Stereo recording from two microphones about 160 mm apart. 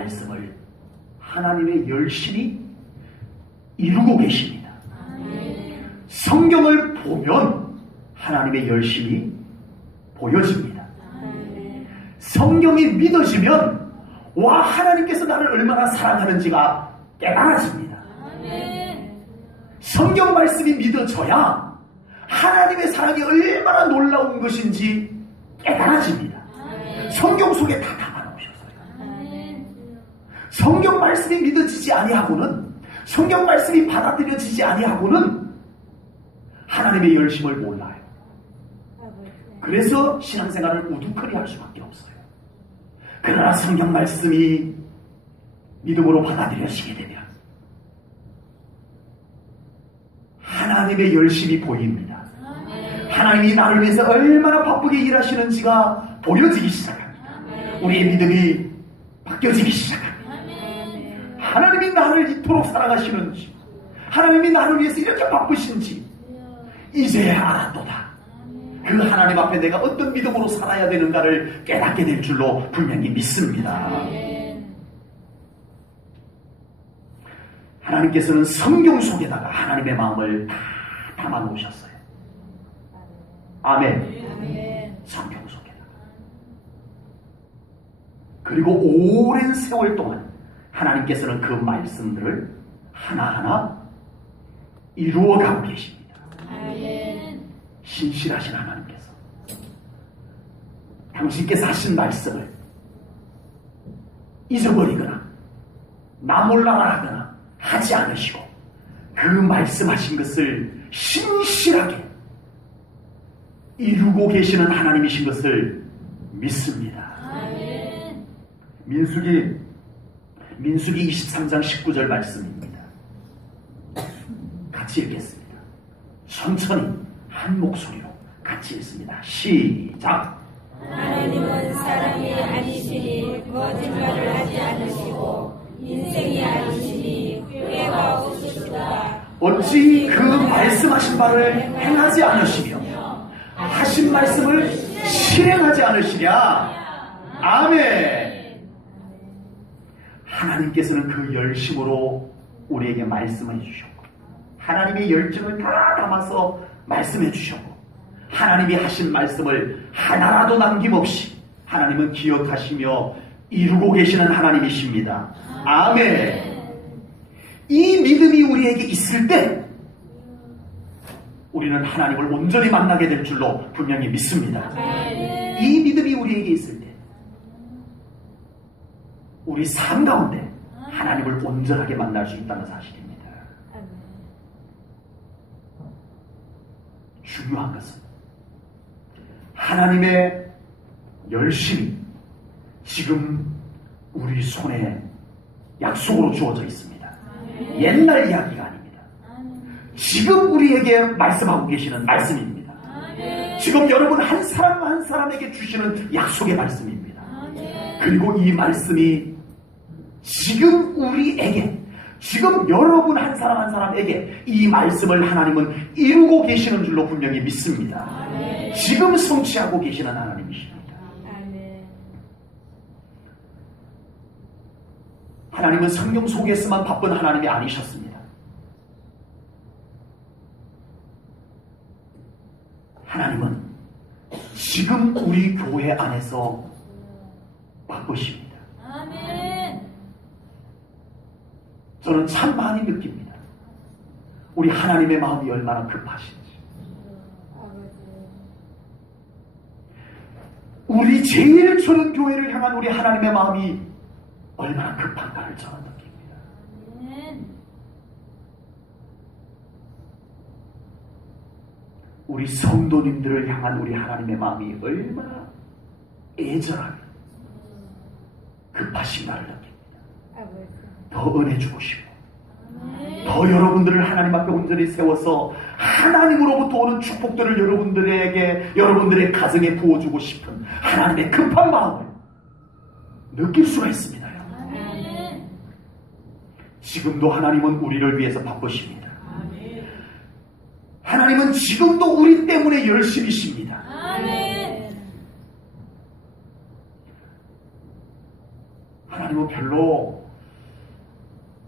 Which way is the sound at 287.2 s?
40° left (ahead or behind).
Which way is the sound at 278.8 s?
40° left (ahead or behind).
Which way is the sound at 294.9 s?
Centre (ahead or behind).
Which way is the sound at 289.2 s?
Centre (ahead or behind).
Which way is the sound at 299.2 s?
45° left (ahead or behind).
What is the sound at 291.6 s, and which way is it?
Speech, 45° left (ahead or behind).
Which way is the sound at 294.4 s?
Centre (ahead or behind).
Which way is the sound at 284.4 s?
Centre (ahead or behind).